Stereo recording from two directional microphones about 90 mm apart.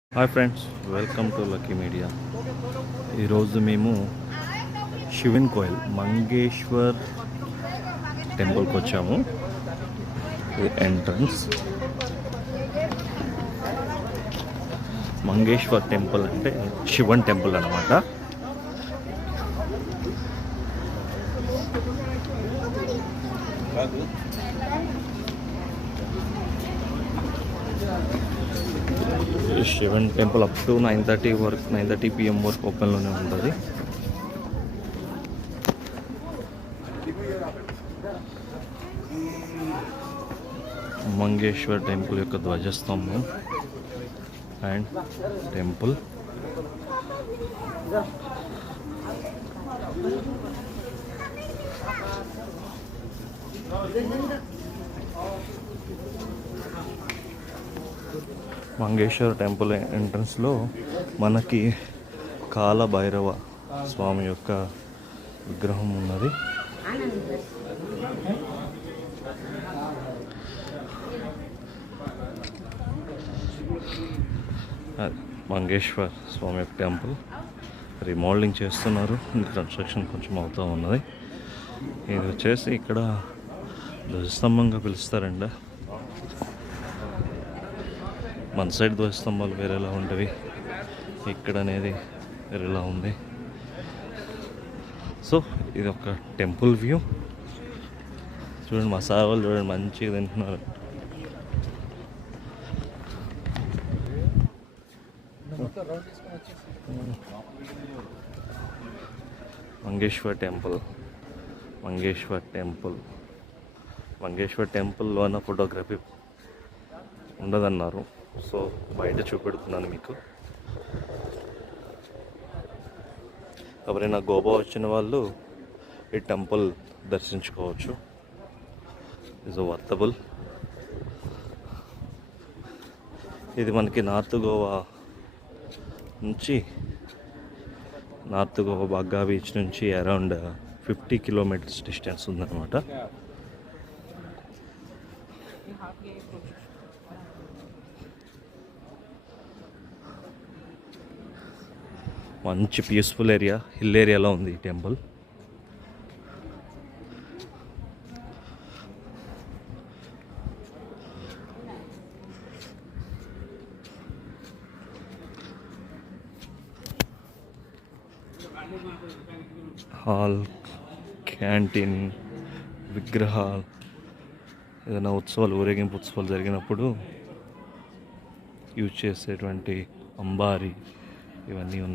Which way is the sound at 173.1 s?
Centre (ahead or behind).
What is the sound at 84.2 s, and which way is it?
Speech, 15° left (ahead or behind).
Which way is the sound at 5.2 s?
25° right (ahead or behind).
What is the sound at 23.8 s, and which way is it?
Speech, 30° right (ahead or behind).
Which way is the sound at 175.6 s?
Centre (ahead or behind).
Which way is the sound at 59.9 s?
30° right (ahead or behind).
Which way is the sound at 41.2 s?
5° left (ahead or behind).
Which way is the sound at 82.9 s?
5° left (ahead or behind).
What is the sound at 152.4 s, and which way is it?
Speech, 15° right (ahead or behind).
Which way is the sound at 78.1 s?
20° left (ahead or behind).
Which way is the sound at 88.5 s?
Centre (ahead or behind).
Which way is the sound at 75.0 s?
25° left (ahead or behind).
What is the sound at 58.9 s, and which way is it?
Speech, 20° right (ahead or behind).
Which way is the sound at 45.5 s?
25° left (ahead or behind).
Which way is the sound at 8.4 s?
Centre (ahead or behind).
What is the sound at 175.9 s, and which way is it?
Speech, 10° right (ahead or behind).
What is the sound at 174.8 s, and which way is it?
Speech, 10° right (ahead or behind).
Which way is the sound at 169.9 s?
20° right (ahead or behind).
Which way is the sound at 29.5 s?
90° right.